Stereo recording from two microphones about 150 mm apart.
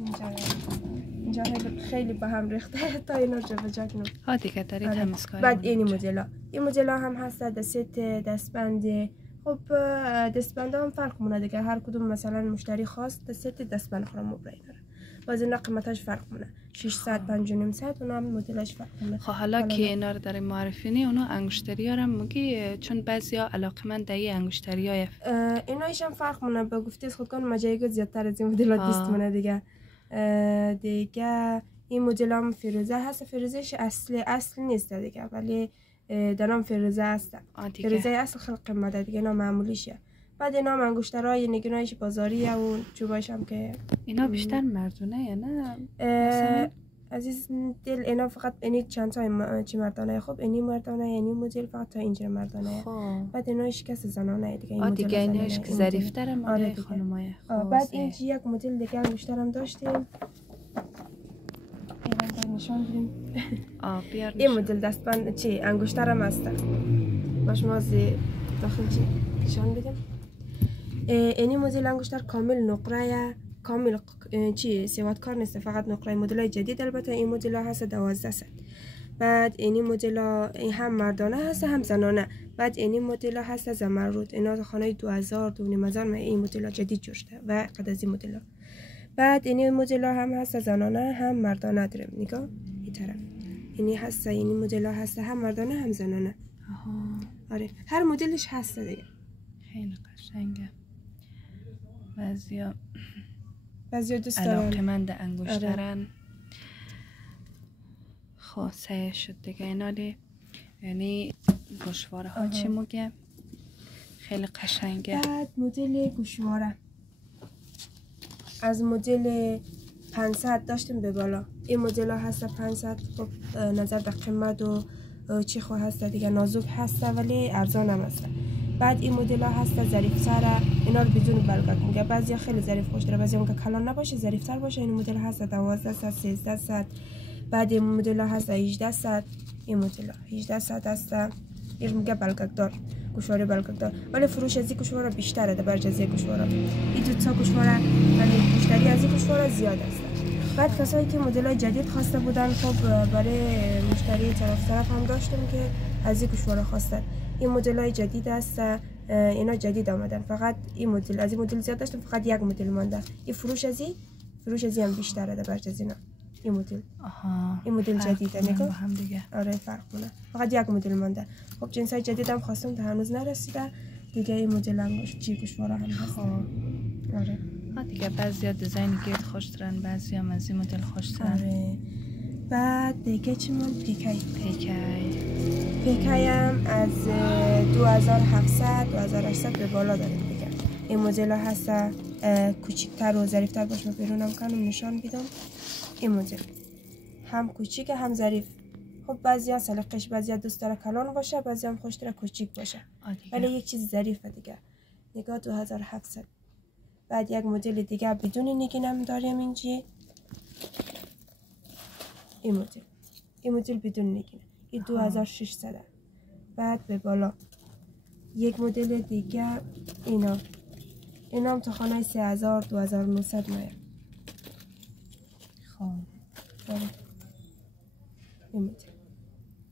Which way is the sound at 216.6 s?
30° right (ahead or behind).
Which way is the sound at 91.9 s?
5° left (ahead or behind).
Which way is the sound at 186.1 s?
Centre (ahead or behind).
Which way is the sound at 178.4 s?
Centre (ahead or behind).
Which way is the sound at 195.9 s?
10° right (ahead or behind).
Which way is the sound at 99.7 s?
Centre (ahead or behind).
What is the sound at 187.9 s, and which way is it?
A woman's voice, 20° right (ahead or behind).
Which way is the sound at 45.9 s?
10° left (ahead or behind).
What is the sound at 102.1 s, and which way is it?
Speech, 5° right (ahead or behind).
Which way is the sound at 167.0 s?
5° left (ahead or behind).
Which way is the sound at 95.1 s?
20° right (ahead or behind).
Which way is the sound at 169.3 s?
15° right (ahead or behind).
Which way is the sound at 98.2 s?
25° right (ahead or behind).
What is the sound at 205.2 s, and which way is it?
A woman's voice, 25° right (ahead or behind).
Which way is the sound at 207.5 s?
30° right (ahead or behind).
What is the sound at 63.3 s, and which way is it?
A woman's voice, 5° right (ahead or behind).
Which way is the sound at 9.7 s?
25° right (ahead or behind).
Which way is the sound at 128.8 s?
50° right (ahead or behind).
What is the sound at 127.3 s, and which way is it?
A woman's voice, 50° right (ahead or behind).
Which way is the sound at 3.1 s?
Centre (ahead or behind).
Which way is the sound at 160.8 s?
10° right (ahead or behind).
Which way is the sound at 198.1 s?
30° right (ahead or behind).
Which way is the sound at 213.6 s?
45° right (ahead or behind).